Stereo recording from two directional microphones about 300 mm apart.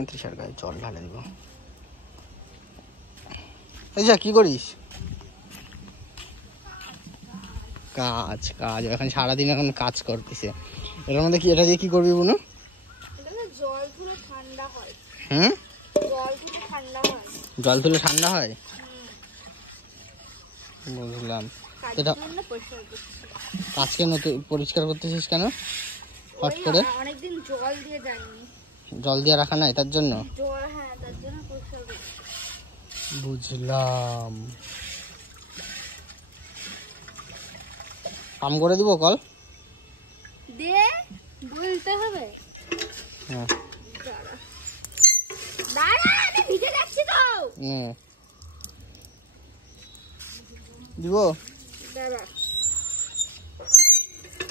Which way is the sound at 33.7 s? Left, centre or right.
Centre.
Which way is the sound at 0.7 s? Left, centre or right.
Left.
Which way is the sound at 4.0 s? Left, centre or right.
Centre.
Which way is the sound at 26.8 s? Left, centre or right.
Right.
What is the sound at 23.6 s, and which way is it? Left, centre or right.
A man's voice, centre.